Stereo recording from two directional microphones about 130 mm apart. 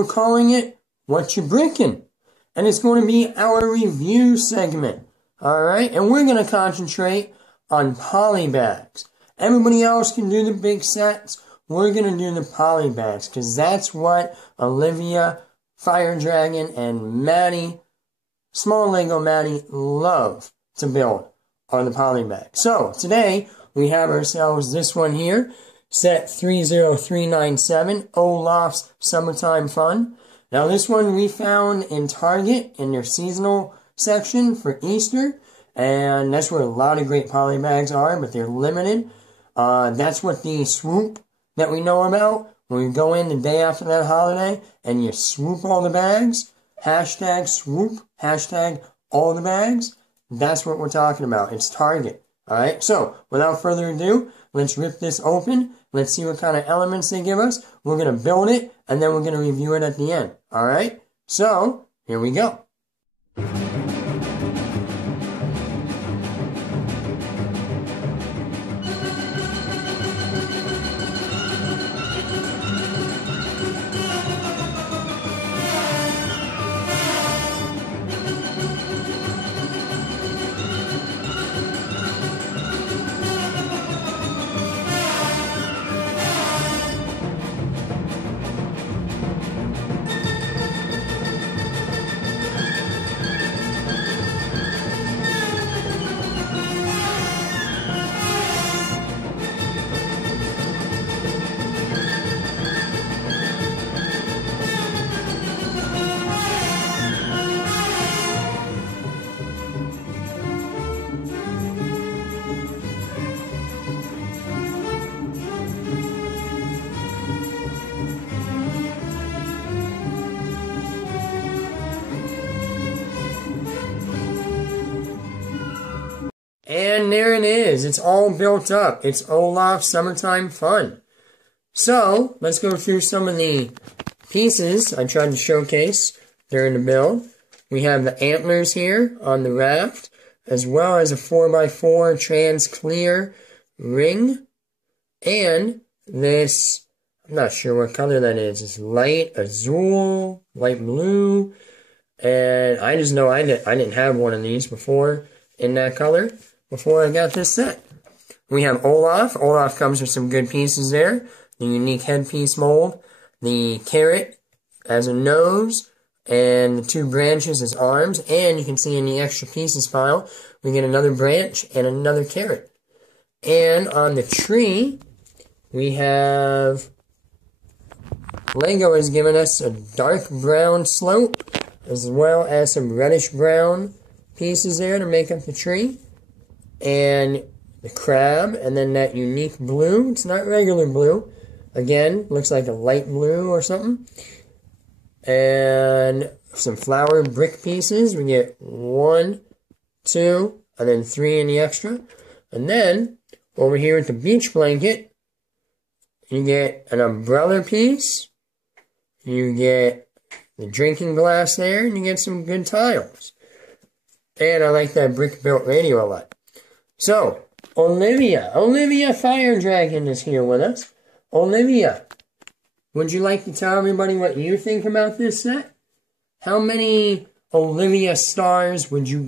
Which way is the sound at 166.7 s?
40° left (ahead or behind).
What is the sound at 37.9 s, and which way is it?
Speech, 40° left (ahead or behind).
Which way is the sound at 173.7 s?
45° left (ahead or behind).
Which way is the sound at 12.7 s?
45° left (ahead or behind).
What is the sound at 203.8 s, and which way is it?
Speech, 20° left (ahead or behind).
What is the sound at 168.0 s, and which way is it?
Speech, 70° left (ahead or behind).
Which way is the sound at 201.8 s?
15° left (ahead or behind).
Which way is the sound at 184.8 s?
20° left (ahead or behind).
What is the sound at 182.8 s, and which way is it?
Speech, 30° left (ahead or behind).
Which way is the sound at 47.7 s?
30° left (ahead or behind).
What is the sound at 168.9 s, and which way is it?
Speech, 25° left (ahead or behind).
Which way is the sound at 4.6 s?
45° left (ahead or behind).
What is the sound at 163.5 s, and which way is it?
Speech, 25° left (ahead or behind).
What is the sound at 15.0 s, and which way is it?
Speech, 50° left (ahead or behind).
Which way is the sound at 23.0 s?
35° left (ahead or behind).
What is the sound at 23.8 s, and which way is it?
Speech, 55° left (ahead or behind).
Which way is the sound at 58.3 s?
25° left (ahead or behind).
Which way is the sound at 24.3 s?
40° left (ahead or behind).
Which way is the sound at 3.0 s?
25° left (ahead or behind).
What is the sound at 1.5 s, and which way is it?
Speech, 55° left (ahead or behind).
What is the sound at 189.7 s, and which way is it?
Speech, 40° left (ahead or behind).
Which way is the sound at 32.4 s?
40° left (ahead or behind).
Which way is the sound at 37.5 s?
50° left (ahead or behind).